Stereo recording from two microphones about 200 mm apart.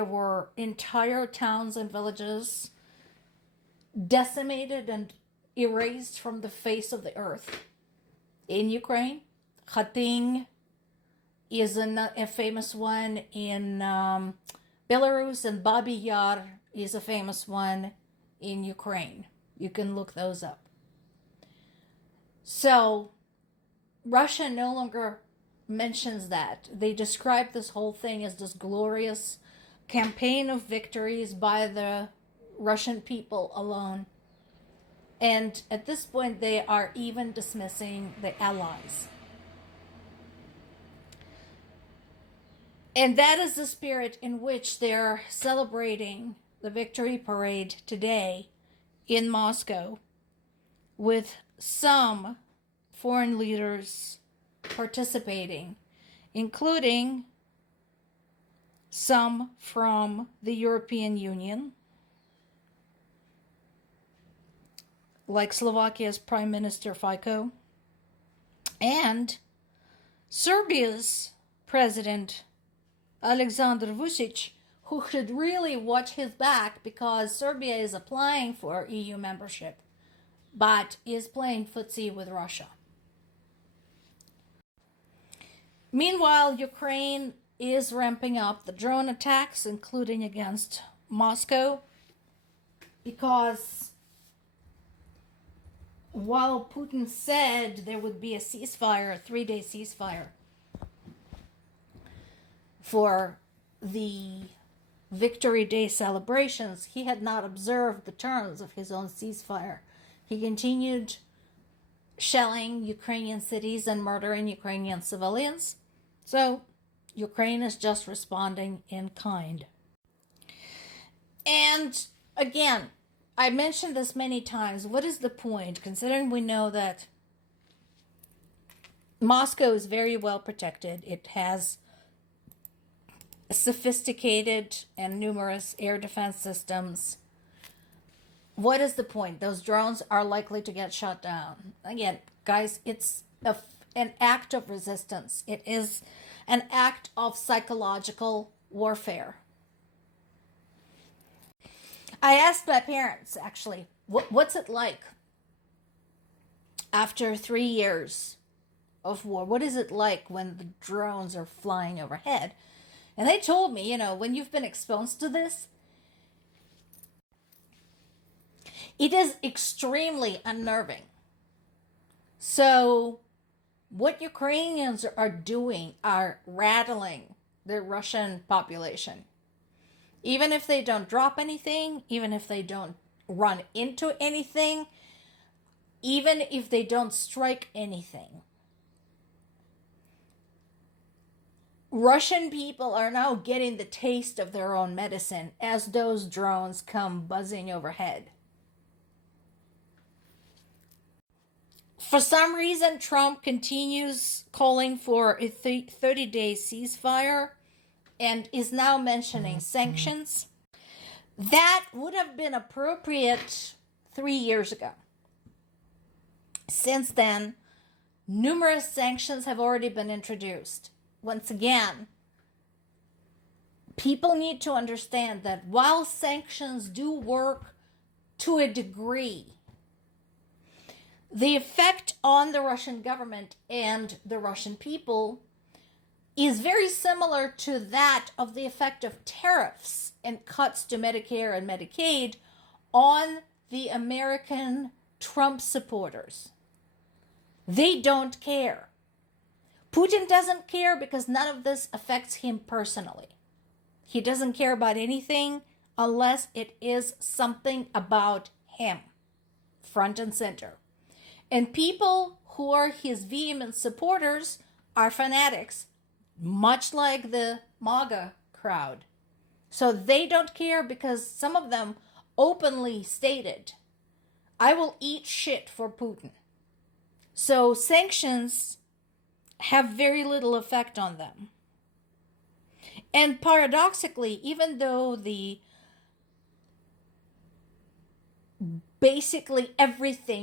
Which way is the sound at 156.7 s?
35° left (ahead or behind).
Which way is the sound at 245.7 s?
35° left (ahead or behind).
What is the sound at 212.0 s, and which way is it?
Speech, 35° left (ahead or behind).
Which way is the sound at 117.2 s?
30° left (ahead or behind).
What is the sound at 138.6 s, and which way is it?
Speech, 35° left (ahead or behind).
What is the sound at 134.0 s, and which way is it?
Speech, 40° left (ahead or behind).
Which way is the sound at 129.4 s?
20° left (ahead or behind).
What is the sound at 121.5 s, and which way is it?
A woman's voice, 40° left (ahead or behind).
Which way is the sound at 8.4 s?
35° left (ahead or behind).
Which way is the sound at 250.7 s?
30° left (ahead or behind).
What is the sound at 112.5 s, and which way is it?
A woman's voice, 40° left (ahead or behind).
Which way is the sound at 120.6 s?
45° left (ahead or behind).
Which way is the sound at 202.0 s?
35° left (ahead or behind).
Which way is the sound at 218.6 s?
40° left (ahead or behind).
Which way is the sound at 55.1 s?
35° left (ahead or behind).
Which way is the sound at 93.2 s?
30° left (ahead or behind).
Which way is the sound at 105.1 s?
35° left (ahead or behind).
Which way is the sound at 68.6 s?
45° left (ahead or behind).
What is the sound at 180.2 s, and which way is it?
A woman's voice, 35° left (ahead or behind).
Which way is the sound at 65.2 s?
45° left (ahead or behind).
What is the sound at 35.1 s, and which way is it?
A woman's voice, 40° left (ahead or behind).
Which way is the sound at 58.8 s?
45° left (ahead or behind).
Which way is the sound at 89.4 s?
45° left (ahead or behind).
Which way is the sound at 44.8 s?
35° left (ahead or behind).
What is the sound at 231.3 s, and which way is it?
A woman's voice, 40° left (ahead or behind).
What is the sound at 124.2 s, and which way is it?
A woman's voice, 40° left (ahead or behind).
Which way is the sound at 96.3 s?
30° left (ahead or behind).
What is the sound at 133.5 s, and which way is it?
Speech, 25° left (ahead or behind).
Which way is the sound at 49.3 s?
40° left (ahead or behind).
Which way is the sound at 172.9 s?
25° left (ahead or behind).